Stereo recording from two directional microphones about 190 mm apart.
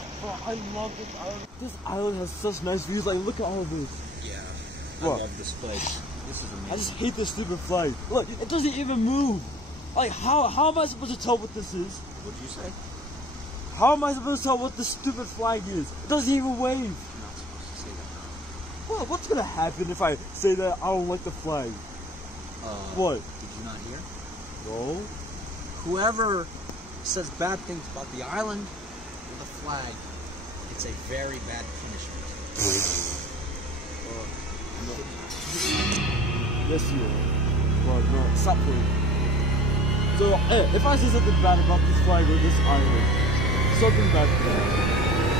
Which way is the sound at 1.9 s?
20° left (ahead or behind).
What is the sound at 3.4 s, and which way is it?
Speech, 25° left (ahead or behind).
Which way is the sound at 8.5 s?
30° left (ahead or behind).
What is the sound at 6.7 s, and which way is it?
Speech, 30° left (ahead or behind).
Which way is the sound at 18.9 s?
15° left (ahead or behind).